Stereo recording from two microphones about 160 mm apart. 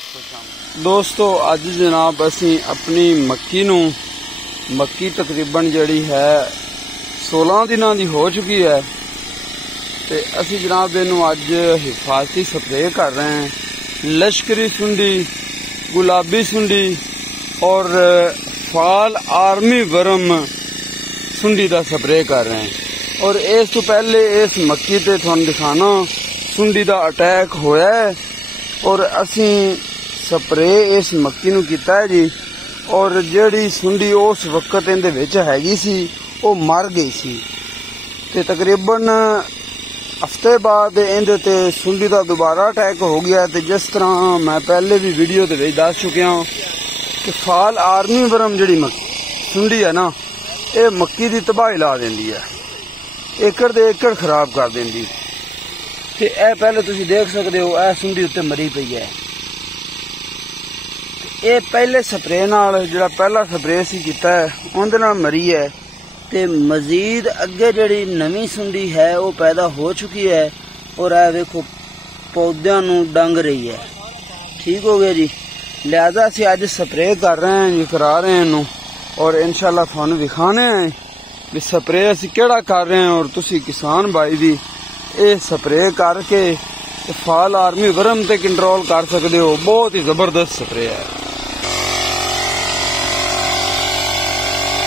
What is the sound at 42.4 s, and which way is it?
Speech, 5° left (ahead or behind).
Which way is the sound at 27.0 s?
Centre (ahead or behind).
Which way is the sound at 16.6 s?
10° left (ahead or behind).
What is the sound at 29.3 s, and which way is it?
Speech, 25° left (ahead or behind).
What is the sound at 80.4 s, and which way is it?
Speech, 20° left (ahead or behind).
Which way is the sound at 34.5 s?
10° left (ahead or behind).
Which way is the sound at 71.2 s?
Centre (ahead or behind).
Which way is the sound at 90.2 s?
Centre (ahead or behind).